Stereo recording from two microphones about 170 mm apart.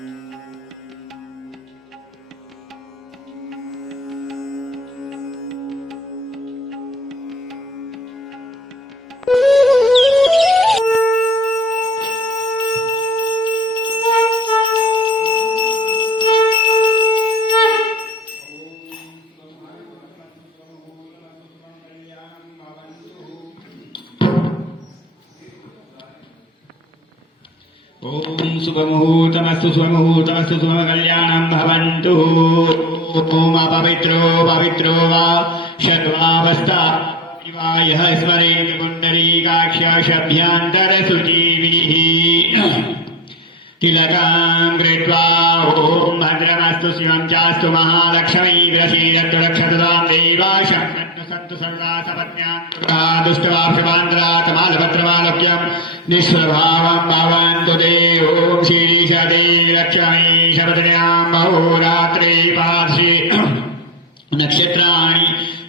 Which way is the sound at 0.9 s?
Centre (ahead or behind).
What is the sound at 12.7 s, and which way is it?
Music, 25° left (ahead or behind).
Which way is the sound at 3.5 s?
Centre (ahead or behind).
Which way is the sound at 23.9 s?
30° left (ahead or behind).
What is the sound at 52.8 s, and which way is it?
Mantra, 30° left (ahead or behind).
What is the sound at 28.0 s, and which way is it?
Mantra, 30° left (ahead or behind).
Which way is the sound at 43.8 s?
30° left (ahead or behind).